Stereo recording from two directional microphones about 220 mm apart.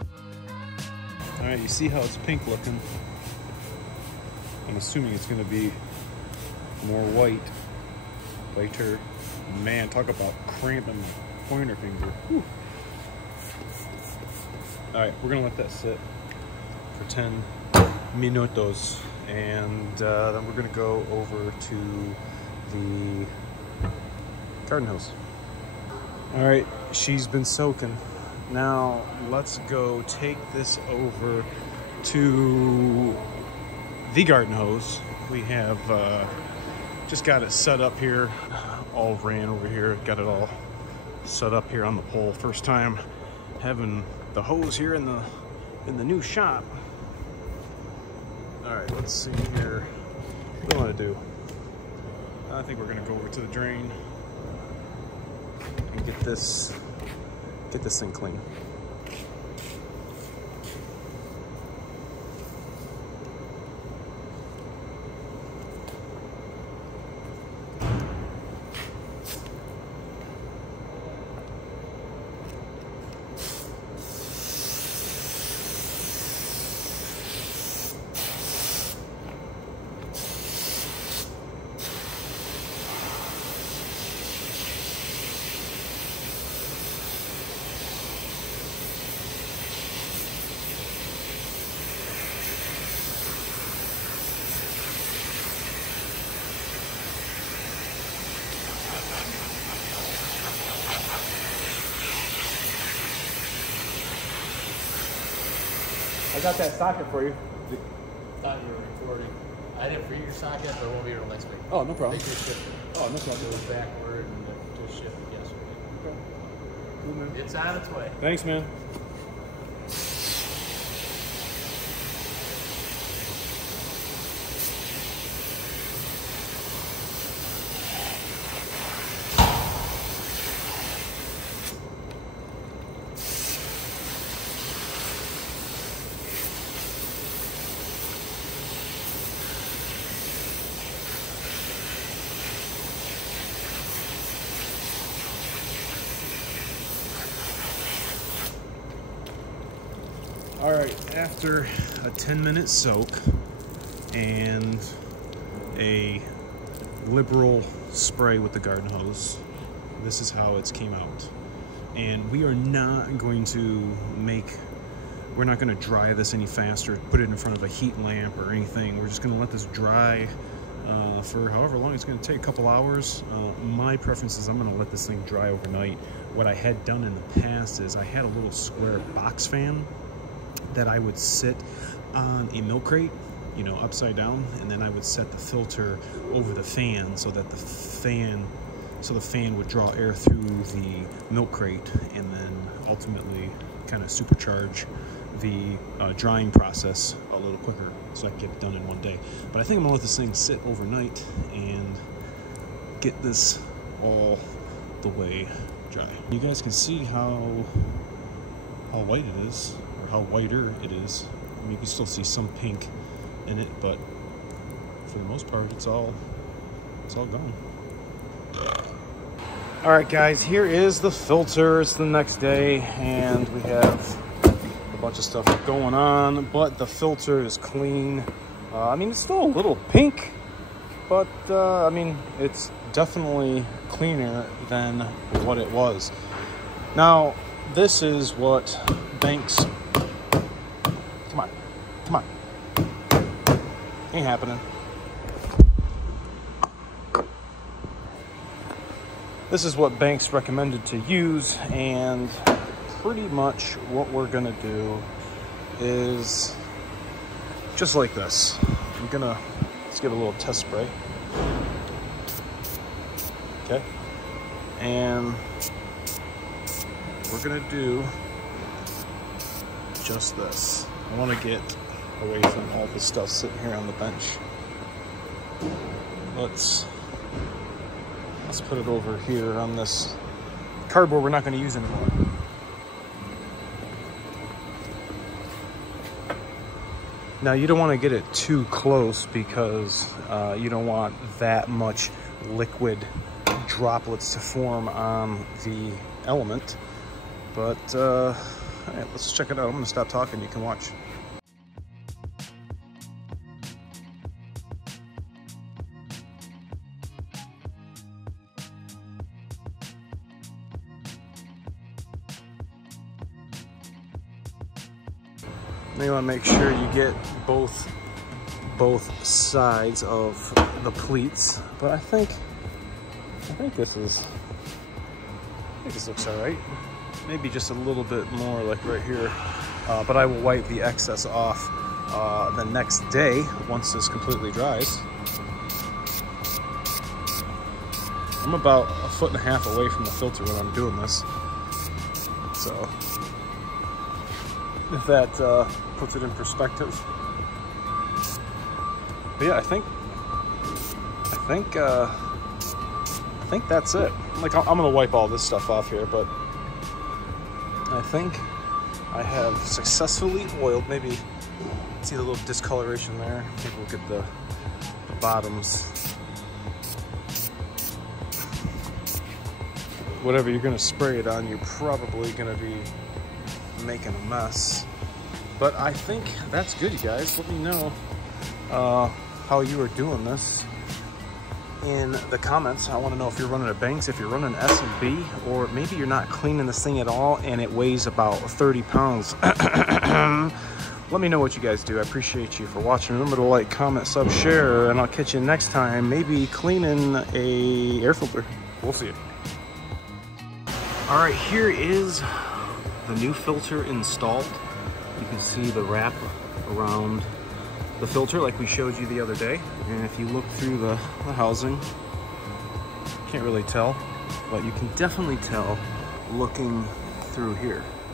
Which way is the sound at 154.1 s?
45° right (ahead or behind).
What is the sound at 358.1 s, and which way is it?
Speech, centre (ahead or behind).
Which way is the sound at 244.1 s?
15° right (ahead or behind).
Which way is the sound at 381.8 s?
15° left (ahead or behind).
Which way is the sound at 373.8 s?
15° right (ahead or behind).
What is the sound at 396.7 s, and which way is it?
Speech, 20° right (ahead or behind).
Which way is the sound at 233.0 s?
20° right (ahead or behind).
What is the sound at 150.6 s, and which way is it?
Speech, 40° right (ahead or behind).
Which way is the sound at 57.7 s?
10° left (ahead or behind).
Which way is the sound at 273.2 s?
20° right (ahead or behind).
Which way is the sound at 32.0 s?
35° left (ahead or behind).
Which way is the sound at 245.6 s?
5° right (ahead or behind).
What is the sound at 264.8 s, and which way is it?
A man's voice, 5° right (ahead or behind).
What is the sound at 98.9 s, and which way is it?
Steam, centre (ahead or behind).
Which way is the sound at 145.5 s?
Centre (ahead or behind).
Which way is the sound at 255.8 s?
15° right (ahead or behind).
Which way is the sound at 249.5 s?
Centre (ahead or behind).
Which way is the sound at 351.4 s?
5° right (ahead or behind).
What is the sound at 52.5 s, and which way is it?
Speech, 30° left (ahead or behind).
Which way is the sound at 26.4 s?
25° left (ahead or behind).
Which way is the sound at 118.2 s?
30° right (ahead or behind).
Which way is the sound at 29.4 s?
25° left (ahead or behind).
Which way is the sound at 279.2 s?
20° right (ahead or behind).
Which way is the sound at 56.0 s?
15° left (ahead or behind).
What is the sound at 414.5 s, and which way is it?
Speech, 10° right (ahead or behind).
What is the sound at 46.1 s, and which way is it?
Speech, 35° left (ahead or behind).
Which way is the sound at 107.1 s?
15° right (ahead or behind).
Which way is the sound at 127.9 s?
5° right (ahead or behind).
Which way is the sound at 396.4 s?
Centre (ahead or behind).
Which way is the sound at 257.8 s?
10° right (ahead or behind).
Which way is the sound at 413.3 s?
5° left (ahead or behind).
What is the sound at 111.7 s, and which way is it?
Speech, 20° right (ahead or behind).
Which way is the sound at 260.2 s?
5° right (ahead or behind).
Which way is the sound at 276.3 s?
25° right (ahead or behind).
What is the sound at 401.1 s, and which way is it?
Speech, centre (ahead or behind).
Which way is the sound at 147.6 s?
5° right (ahead or behind).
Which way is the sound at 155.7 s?
45° right (ahead or behind).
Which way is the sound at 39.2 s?
30° left (ahead or behind).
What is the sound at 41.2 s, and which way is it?
Speech, 30° left (ahead or behind).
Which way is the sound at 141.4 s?
Centre (ahead or behind).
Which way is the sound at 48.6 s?
20° left (ahead or behind).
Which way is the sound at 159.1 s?
35° right (ahead or behind).